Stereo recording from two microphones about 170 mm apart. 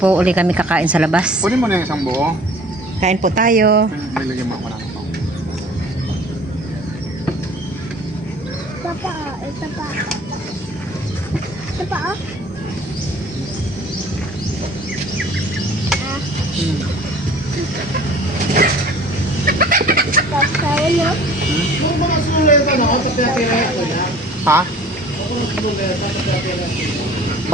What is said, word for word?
po uli kami kakain sa labas. Kunin mo na yung isang buo. Kain po tayo. Nilagyan mo ako na ito. Ito pa, ito pa. Ito pa, oh. Ah. Hmm. Tapos tayo, no? Ha?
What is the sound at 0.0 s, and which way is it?
A woman's voice, 10° right (ahead or behind).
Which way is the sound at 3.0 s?
45° right (ahead or behind).